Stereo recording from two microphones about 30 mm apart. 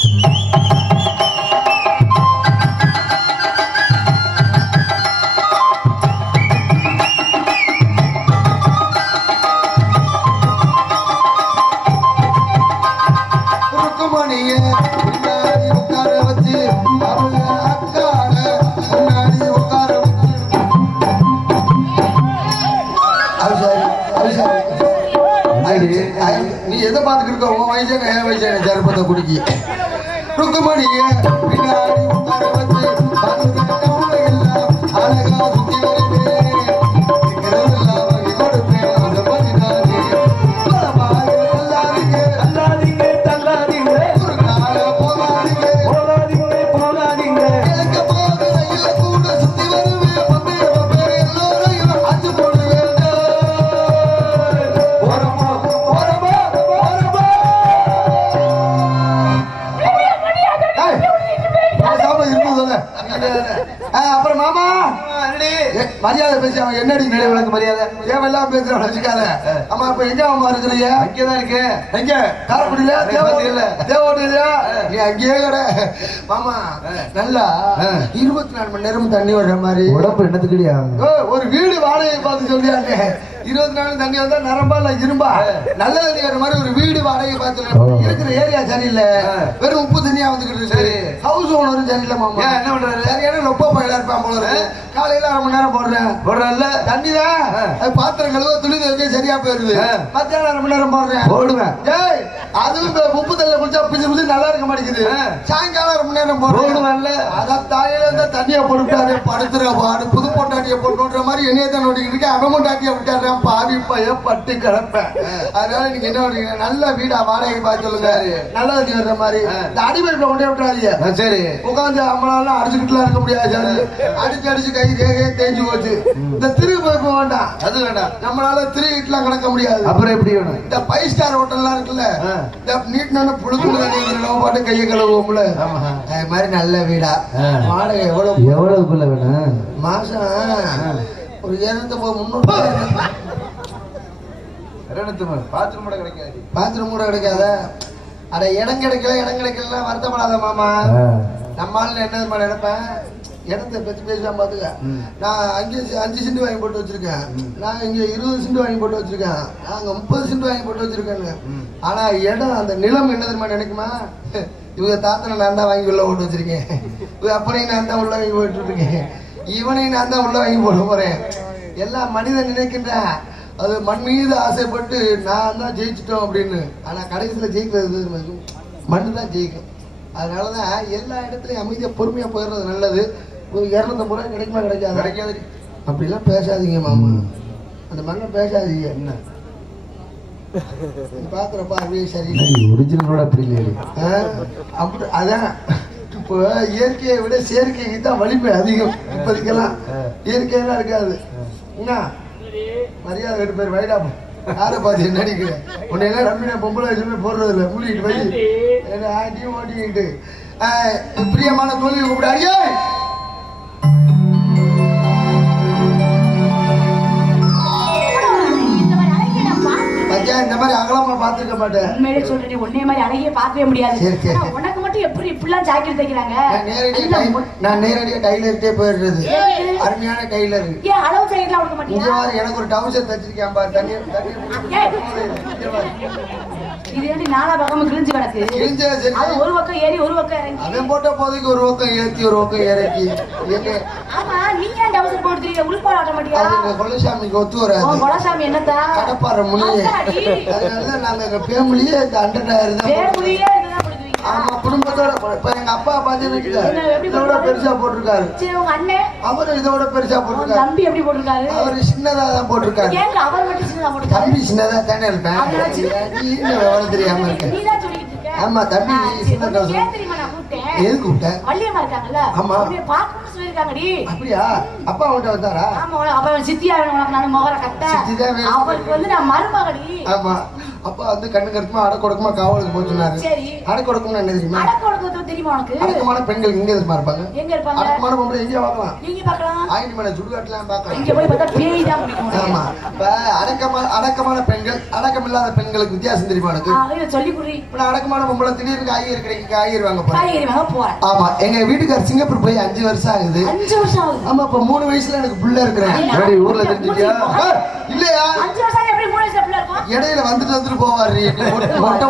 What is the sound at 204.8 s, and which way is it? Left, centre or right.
A man's voice, left.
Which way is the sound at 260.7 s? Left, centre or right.
Centre.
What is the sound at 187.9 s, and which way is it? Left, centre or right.
A man's voice, centre.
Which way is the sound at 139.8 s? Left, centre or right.
Left.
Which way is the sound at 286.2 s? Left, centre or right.
Centre.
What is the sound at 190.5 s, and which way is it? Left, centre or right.
A man's voice, centre.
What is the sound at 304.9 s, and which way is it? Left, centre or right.
A woman's voice, centre.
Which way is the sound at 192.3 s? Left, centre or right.
Left.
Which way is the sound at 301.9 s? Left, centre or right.
Left.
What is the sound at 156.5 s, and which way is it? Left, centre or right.
A man's voice, centre.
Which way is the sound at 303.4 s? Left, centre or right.
Centre.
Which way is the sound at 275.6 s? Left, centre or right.
Centre.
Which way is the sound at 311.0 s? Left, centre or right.
Centre.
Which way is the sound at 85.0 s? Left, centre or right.
Centre.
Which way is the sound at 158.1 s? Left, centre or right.
Left.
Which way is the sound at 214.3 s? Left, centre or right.
Left.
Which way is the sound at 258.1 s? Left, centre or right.
Centre.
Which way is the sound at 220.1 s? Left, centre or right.
Left.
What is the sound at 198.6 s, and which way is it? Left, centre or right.
A man's voice, centre.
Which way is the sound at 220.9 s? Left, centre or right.
Centre.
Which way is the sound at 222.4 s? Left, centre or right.
Centre.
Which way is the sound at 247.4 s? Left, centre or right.
Centre.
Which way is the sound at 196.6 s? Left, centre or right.
Left.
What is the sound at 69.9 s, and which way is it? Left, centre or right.
A man's voice, centre.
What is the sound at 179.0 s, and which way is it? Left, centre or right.
A man's voice, centre.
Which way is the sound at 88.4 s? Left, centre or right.
Centre.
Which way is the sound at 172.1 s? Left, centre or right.
Left.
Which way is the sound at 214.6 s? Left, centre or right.
Centre.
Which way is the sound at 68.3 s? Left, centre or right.
Left.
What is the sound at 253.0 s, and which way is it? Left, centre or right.
Speech, centre.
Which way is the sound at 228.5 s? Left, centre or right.
Centre.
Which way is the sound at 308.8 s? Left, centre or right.
Centre.